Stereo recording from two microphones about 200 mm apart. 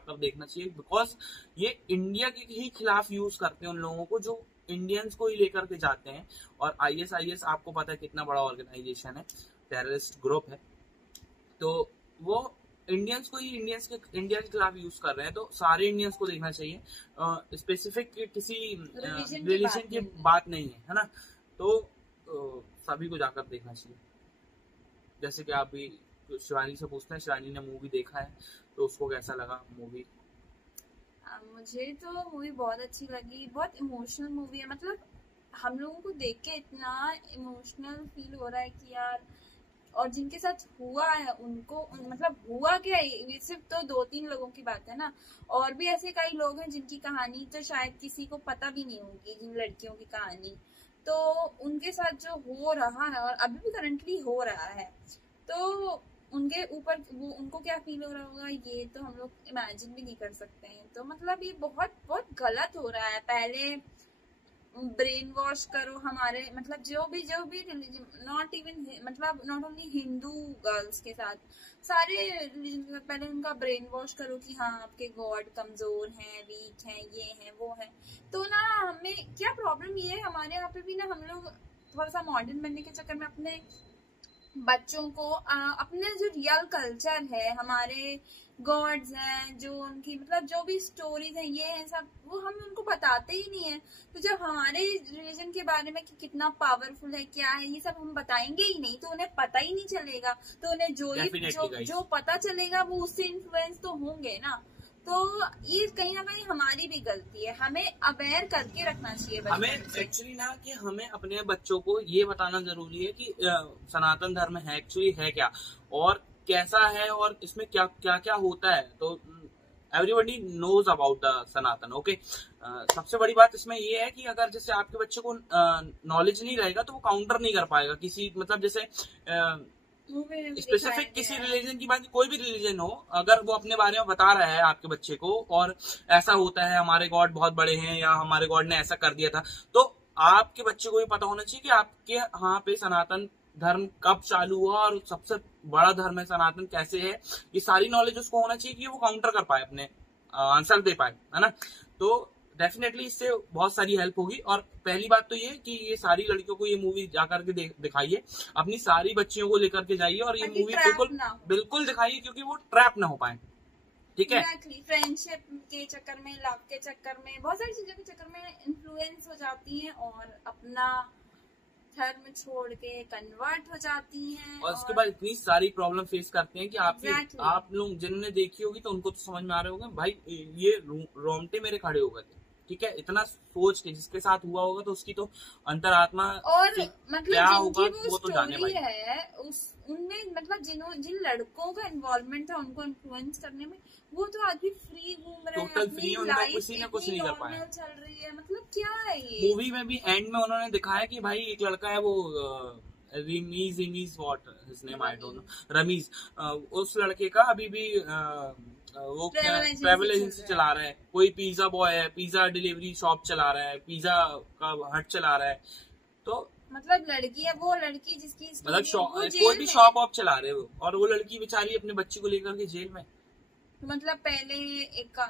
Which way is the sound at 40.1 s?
10° right (ahead or behind).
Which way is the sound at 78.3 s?
15° left (ahead or behind).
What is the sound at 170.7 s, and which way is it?
A woman's voice, 15° left (ahead or behind).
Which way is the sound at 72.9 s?
15° left (ahead or behind).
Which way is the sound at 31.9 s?
15° left (ahead or behind).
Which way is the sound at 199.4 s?
5° right (ahead or behind).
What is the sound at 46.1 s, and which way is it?
A woman's voice, 15° left (ahead or behind).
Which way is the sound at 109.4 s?
5° right (ahead or behind).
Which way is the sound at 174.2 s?
5° right (ahead or behind).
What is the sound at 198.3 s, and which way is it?
A woman's voice, 15° left (ahead or behind).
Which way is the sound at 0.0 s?
5° right (ahead or behind).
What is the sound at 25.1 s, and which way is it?
A man's voice, 5° right (ahead or behind).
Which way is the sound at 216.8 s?
15° left (ahead or behind).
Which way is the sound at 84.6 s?
15° left (ahead or behind).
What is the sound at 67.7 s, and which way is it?
A woman's voice, 15° left (ahead or behind).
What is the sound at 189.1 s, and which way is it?
A woman's voice, 15° left (ahead or behind).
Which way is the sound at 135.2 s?
Centre (ahead or behind).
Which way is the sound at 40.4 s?
15° left (ahead or behind).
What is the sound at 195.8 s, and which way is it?
A man's voice, centre (ahead or behind).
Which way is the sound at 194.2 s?
15° left (ahead or behind).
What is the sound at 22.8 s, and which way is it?
A man's voice, 5° right (ahead or behind).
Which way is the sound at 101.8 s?
15° left (ahead or behind).